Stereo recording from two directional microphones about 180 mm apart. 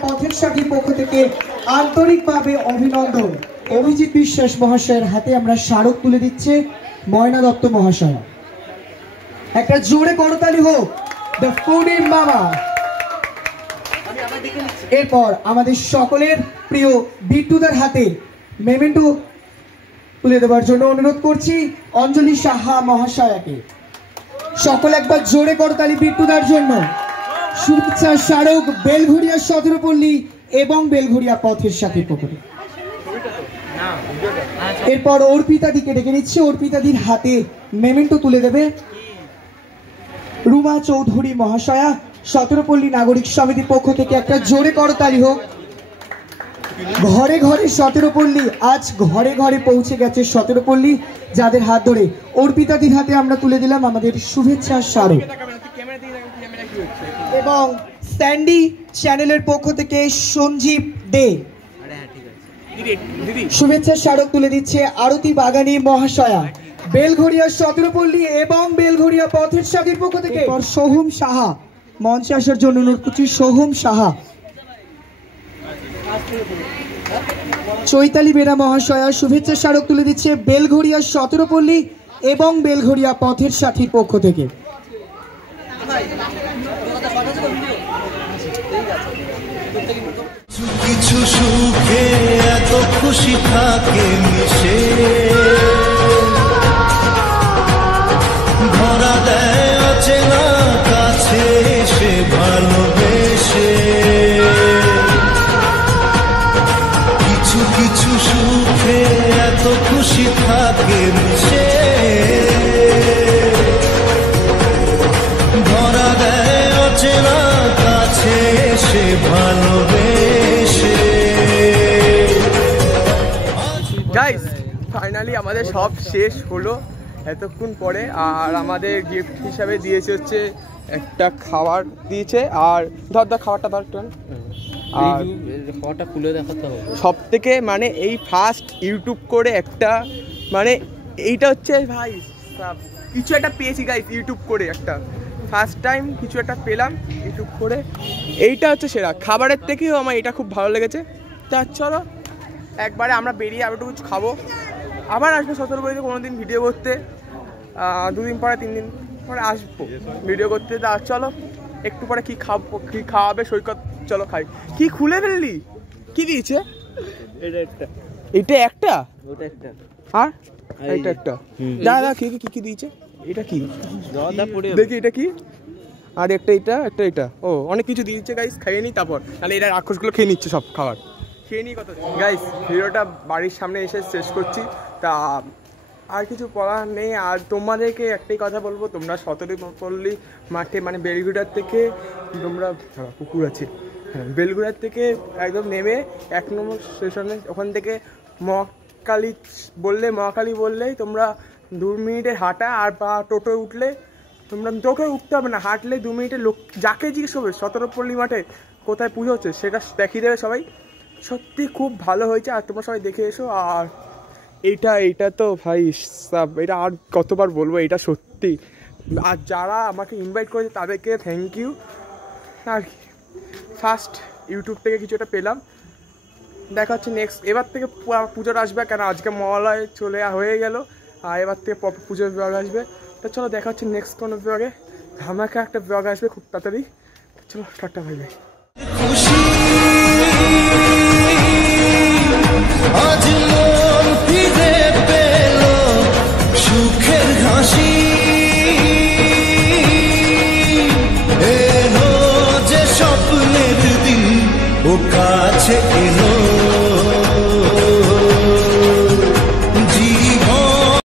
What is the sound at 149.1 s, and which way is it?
Speech, 10° right (ahead or behind).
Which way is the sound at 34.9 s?
25° right (ahead or behind).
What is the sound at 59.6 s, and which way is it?
A woman's voice, 40° left (ahead or behind).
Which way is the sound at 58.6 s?
15° left (ahead or behind).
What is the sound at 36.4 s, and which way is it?
A man's voice, 25° right (ahead or behind).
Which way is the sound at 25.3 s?
10° right (ahead or behind).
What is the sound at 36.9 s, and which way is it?
Speech, 40° right (ahead or behind).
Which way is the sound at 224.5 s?
10° left (ahead or behind).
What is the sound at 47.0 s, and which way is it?
A man's voice, 20° right (ahead or behind).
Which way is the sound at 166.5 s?
20° left (ahead or behind).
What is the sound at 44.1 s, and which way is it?
A man's voice, 25° right (ahead or behind).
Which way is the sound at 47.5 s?
20° right (ahead or behind).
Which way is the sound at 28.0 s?
20° right (ahead or behind).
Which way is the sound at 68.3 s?
25° left (ahead or behind).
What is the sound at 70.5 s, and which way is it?
Speech, 30° right (ahead or behind).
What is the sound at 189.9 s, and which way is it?
Speech, 10° left (ahead or behind).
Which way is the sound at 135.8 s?
60° left (ahead or behind).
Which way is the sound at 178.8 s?
30° left (ahead or behind).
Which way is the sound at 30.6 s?
30° right (ahead or behind).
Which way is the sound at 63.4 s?
35° left (ahead or behind).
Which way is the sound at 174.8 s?
10° left (ahead or behind).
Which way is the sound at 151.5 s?
25° left (ahead or behind).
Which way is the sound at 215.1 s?
10° right (ahead or behind).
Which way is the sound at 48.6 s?
20° right (ahead or behind).